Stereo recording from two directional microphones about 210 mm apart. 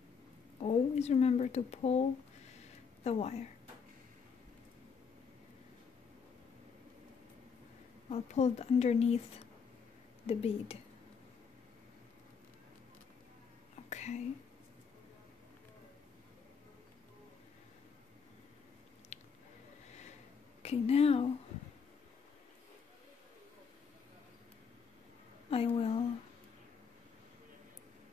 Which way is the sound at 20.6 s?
30° left (ahead or behind).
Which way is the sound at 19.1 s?
30° left (ahead or behind).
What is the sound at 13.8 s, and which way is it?
Whispering, 30° left (ahead or behind).